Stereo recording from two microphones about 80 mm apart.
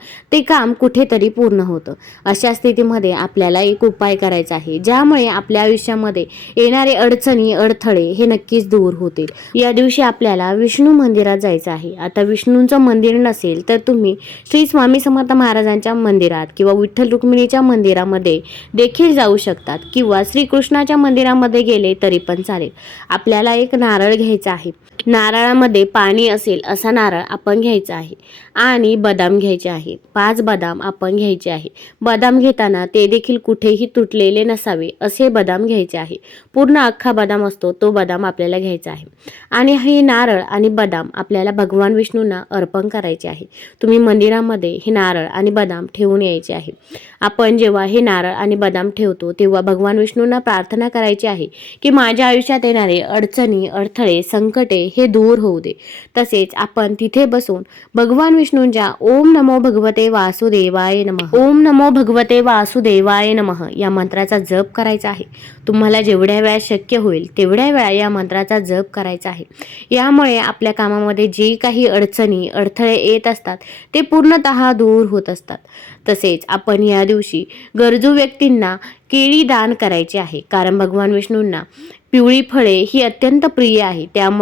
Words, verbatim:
ते काम कुठेतरी पूर्ण होतं. अशा स्थितीमध्ये आपल्याला एक उपाय करायचा आहे, ज्यामुळे आपल्या आयुष्यामध्ये येणारे अडचणी अडथळे हे नक्कीच दूर होतील. या दिवशी आपल्याला विष्णू मंदिरात जायचं आहे. आता विष्णूंचं मंदिर नसेल तर तुम्ही श्री स्वामी समर्थ महाराजांच्या मंदिरात किंवा विठ्ठल रुक्मिणीच्या मंदिरामध्ये देखील जाऊ शकतात किंवा श्रीकृष्णाच्या मंदिरामध्ये गेले तरी पण चालेल. आपल्याला एक नारळ घ्यायचा आहे. नारळामध्ये पाणी असेल असा नारळ आपण घ्यायचा आहे आणि बदाम घ्यायचे आहे. पाच बदाम आपण घ्यायचे आहे. बदाम घेताना ते देखील कुठेही तुटलेले नसावे असे बदाम घ्यायचे आहे. पूर्ण अख्खा बदाम असतो तो बदाम आपल्याला घ्यायचा आहे आणि हे नारळ आणि बदाम आपल्याला भगवान विष्णूंना अर्पण करायचे आहे. तुम्ही मंदिरामध्ये हे नारळ आणि बदाम ठेवून यायचे आहे. आपण जेव्हा हे नारळ आणि बदाम ठेवतो तेव्हा भगवान विष्णूंना प्रार्थना करायची आहे की माझ्या आयुष्यात येणारे अडचणी अडथळे संकटे हे दूर होऊ दे. तसेच आपण तिथे बसून भगवान विष्णूंच्या ओम नमो भगवते वासुदेवाय नमः ओम नमो भगवते वासुदेवाय नमः या मंत्राचा जप करायचा आहे. तुम्हाला जेवढ्या वेळा शक्य होईल तेवढ्या वेळा या मंत्राचा जप करायचा आहे. यामुळे आपल्या कामामध्ये जे काही अडचणी अडथळे येत असतात ते पूर्णतः दूर होत असतात. तसेच आपण या दिवशी गरजू व्यक्तींना केळी दान करायचे आहे, कारण भगवान विष्णूंना पिवळी फळे ही अत्यंत प्रिय आहे. त्यामुळे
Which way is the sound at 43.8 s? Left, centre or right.
Left.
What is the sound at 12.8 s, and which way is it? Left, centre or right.
Speech, left.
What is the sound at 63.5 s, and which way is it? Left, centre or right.
A woman's voice, left.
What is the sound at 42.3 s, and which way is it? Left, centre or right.
A woman's voice, left.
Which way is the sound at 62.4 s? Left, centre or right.
Left.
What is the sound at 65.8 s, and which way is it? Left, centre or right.
A woman's voice, left.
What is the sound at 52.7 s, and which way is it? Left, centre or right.
A woman's voice, left.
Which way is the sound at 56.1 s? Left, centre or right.
Left.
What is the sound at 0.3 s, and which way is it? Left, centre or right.
Speech, left.